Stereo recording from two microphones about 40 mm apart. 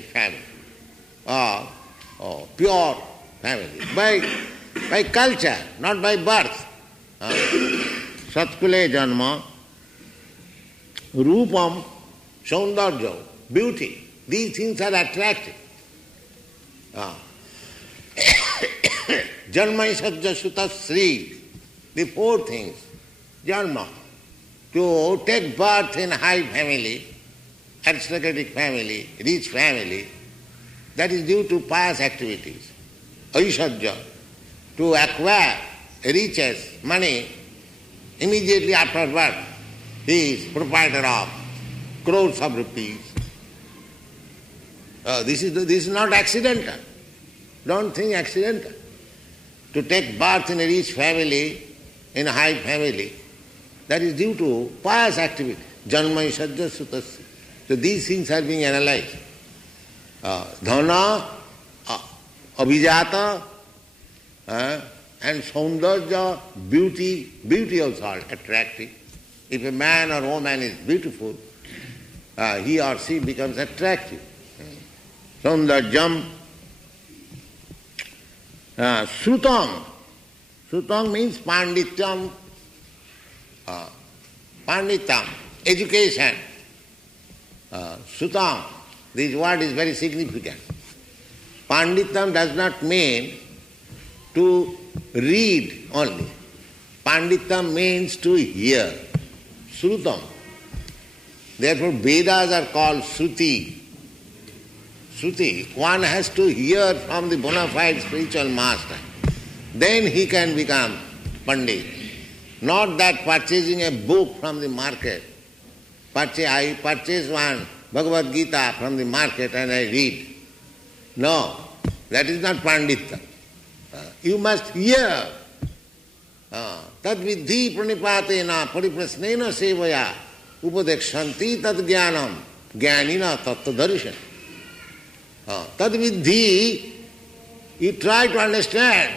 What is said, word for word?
family, or oh, pure family, by, by culture, not by birth. Satkule janma, rupam, saundarja, beauty. These things are attractive. Janmai sajja sutta sri, the four things. Janma, to take birth in high family, aristocratic family, rich family, that is due to pious activities. Aishajja, to acquire riches, money, immediately after birth, he is proprietor of crores of rupees. Uh, this is this is not accidental. Don't think accidental. To take birth in a rich family, in a high family, that is due to pious activity. Janmai sajja sutasya. So these things are being analyzed. Dhana, uh, abhijata, uh, and saundarja, beauty. Beauty also are attractive. If a man or woman is beautiful, uh, he or she becomes attractive. Saundarjam, uh, srutam. Srutam means pandityam. Uh, pandityam, education. Uh, Sutam, this word is very significant. Panditam does not mean to read only. Panditam means to hear. Srutam. Therefore Vedas are called Sruti. Sruti. One has to hear from the bona fide spiritual master. Then he can become Pandit. Not that purchasing a book from the market. Purchase, I purchase one Bhagavad Gita from the market and I read. No, that is not Pandita. Uh, you must hear. Tad vidhi pranipatena pariprasnena sevaya upadekshanti tad jnanam jnanina tattva darshan. Tad vidhi, you try to understand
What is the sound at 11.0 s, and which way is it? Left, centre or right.
A man's voice, centre.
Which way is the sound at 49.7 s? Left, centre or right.
Centre.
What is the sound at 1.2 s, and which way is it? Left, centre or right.
A man's voice, centre.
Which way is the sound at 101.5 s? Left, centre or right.
Centre.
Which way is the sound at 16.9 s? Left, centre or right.
Centre.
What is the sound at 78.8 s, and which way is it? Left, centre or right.
A man's voice, centre.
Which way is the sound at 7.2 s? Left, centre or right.
Centre.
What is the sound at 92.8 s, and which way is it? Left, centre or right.
A man's voice, centre.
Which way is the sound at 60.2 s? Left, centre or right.
Centre.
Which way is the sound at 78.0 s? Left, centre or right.
Centre.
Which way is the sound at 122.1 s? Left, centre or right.
Centre.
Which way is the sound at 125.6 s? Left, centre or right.
Centre.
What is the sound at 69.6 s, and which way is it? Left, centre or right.
A man's voice, centre.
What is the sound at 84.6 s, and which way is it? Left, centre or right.
A man's voice, centre.